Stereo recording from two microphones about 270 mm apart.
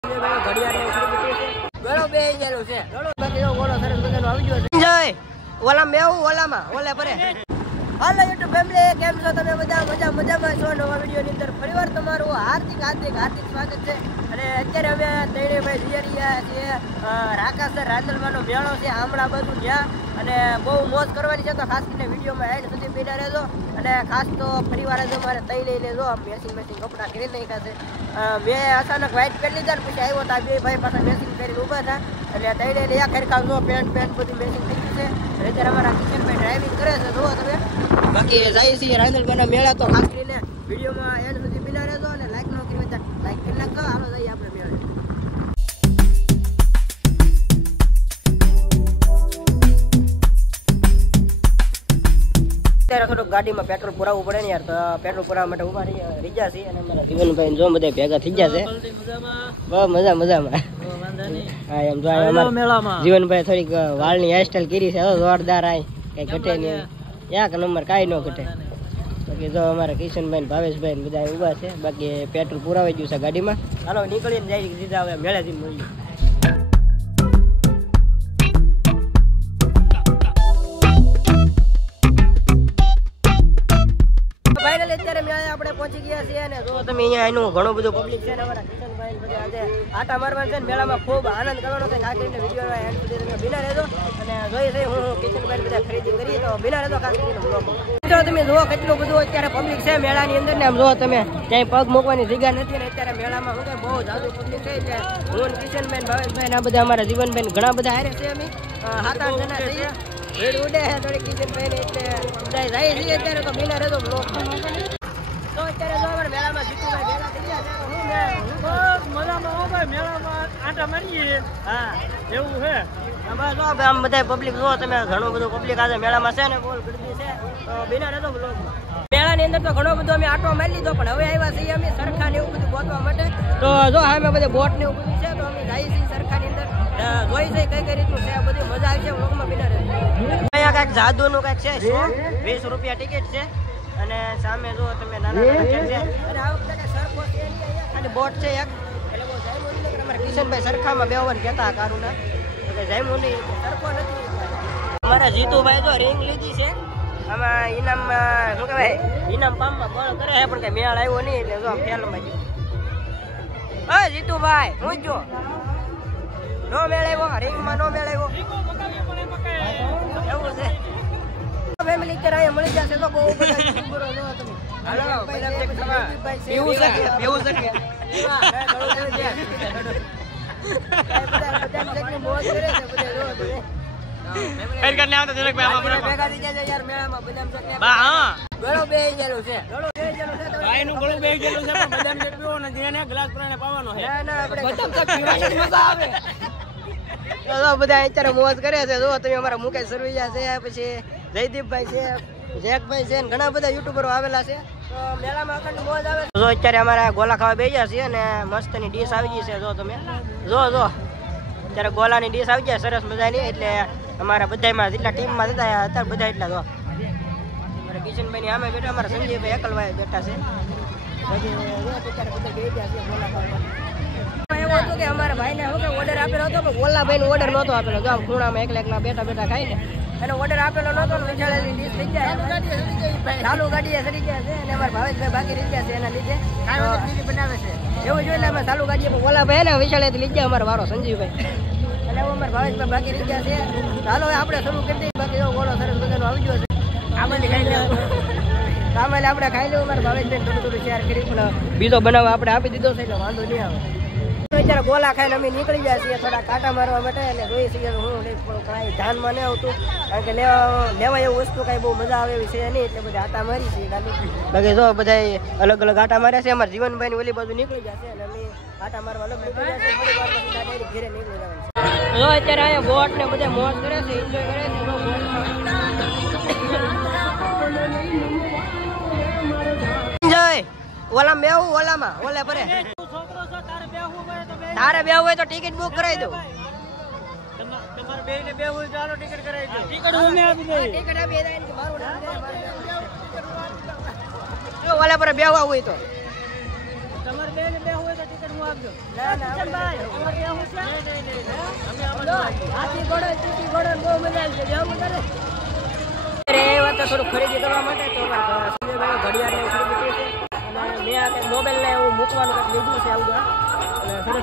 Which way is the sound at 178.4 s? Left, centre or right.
Right.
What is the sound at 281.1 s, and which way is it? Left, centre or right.
A man's voice, centre.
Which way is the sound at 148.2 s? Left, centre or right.
Centre.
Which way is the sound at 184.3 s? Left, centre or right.
Centre.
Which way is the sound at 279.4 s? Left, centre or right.
Centre.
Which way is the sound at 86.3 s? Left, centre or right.
Centre.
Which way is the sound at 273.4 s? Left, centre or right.
Centre.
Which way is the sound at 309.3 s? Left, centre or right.
Centre.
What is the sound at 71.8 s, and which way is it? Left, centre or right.
Speech, centre.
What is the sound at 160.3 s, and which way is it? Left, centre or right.
A man's voice, centre.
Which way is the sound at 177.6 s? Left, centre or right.
Right.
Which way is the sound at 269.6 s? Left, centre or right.
Left.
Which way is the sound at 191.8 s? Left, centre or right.
Centre.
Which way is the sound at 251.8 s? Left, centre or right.
Centre.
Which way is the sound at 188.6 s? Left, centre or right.
Centre.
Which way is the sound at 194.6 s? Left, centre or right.
Centre.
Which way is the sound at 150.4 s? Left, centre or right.
Centre.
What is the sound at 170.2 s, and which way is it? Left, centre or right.
Music, centre.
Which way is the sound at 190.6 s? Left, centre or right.
Left.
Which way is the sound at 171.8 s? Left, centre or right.
Centre.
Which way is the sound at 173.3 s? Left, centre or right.
Right.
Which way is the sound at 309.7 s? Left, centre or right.
Centre.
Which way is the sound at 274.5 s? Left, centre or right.
Centre.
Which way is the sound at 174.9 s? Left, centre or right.
Centre.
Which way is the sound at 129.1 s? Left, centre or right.
Centre.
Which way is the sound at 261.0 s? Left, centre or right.
Centre.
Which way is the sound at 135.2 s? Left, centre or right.
Centre.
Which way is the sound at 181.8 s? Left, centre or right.
Centre.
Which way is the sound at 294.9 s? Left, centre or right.
Centre.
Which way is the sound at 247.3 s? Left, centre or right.
Centre.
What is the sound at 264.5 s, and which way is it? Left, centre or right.
A man's voice, centre.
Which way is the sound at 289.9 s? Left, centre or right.
Right.